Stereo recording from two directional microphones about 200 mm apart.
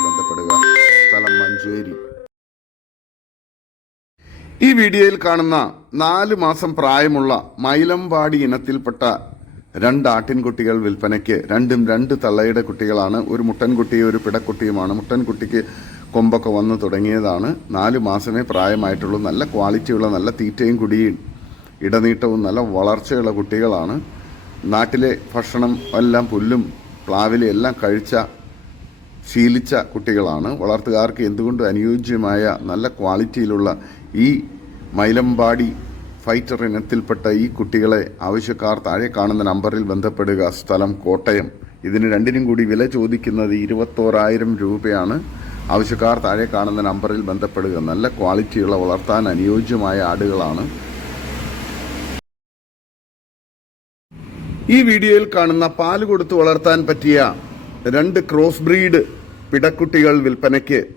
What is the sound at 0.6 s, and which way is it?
Music, 45° left (ahead or behind).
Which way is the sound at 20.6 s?
5° left (ahead or behind).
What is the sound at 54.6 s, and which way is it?
Speech, 15° left (ahead or behind).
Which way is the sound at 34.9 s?
10° left (ahead or behind).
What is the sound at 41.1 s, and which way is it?
Speech, 15° left (ahead or behind).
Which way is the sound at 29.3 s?
10° left (ahead or behind).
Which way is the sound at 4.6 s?
15° left (ahead or behind).